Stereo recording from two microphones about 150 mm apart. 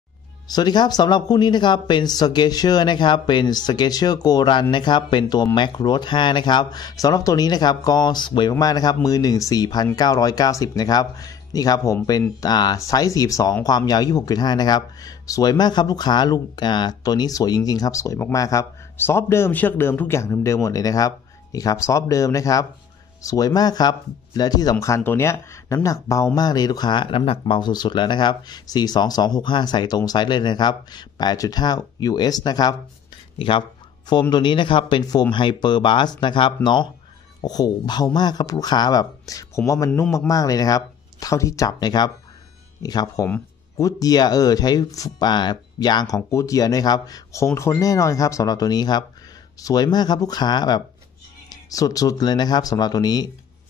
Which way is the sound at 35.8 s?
30° left (ahead or behind).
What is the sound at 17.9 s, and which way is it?
Speech, 20° left (ahead or behind).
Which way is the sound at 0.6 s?
30° left (ahead or behind).